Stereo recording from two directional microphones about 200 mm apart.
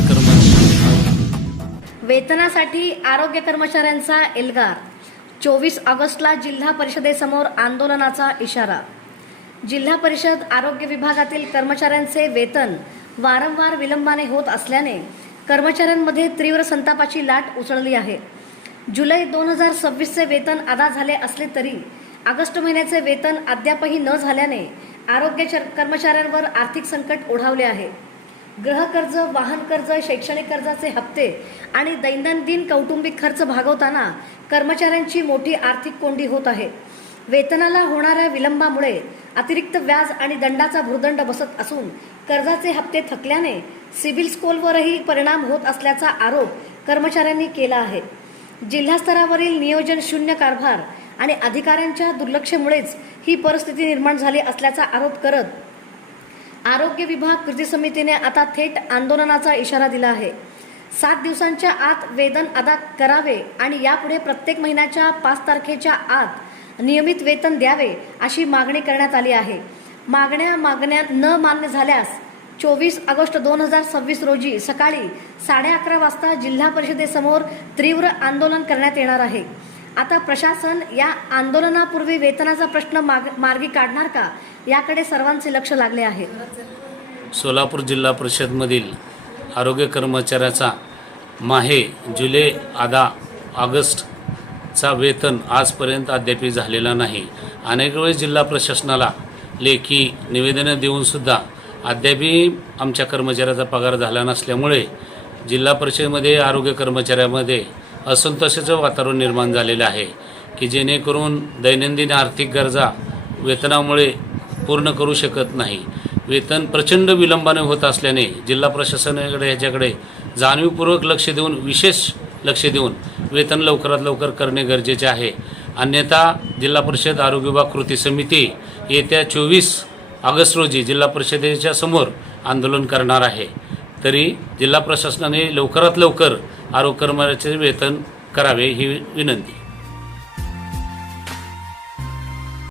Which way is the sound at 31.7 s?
60° left (ahead or behind).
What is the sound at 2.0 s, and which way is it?
A woman's voice, 55° left (ahead or behind).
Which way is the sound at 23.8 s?
45° left (ahead or behind).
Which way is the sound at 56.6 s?
50° left (ahead or behind).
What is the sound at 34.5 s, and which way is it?
A woman's voice, 45° left (ahead or behind).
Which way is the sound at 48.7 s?
45° left (ahead or behind).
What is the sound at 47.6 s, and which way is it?
A woman's voice, 30° left (ahead or behind).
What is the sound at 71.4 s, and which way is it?
A woman's voice, 55° left (ahead or behind).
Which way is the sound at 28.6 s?
35° left (ahead or behind).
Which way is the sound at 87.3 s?
Centre (ahead or behind).